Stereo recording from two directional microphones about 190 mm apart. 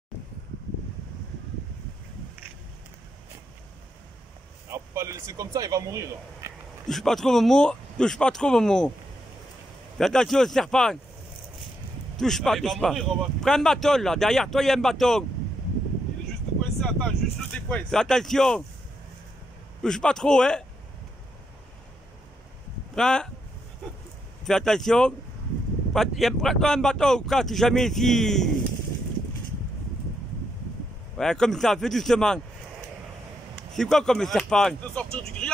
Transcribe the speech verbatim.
Alors pas le laisser comme ça, il va mourir. Touche pas trop Momo, touche pas trop Momo. Fais attention au serpent. Touche pas, touche pas. Mourir, prends un bâton là, derrière toi il y a un bâton. Il est juste coincé, attends, juste le décoince. Fais attention. Touche pas trop, hein. Prends. Fais attention. Prends-toi un bâton, casse jamais ici. Ouais, comme ça, fais doucement. C'est quoi comme serpent? De sortir du grillage.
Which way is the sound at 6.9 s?
Centre (ahead or behind).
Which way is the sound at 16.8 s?
5° left (ahead or behind).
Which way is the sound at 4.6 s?
15° right (ahead or behind).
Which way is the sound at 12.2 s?
Centre (ahead or behind).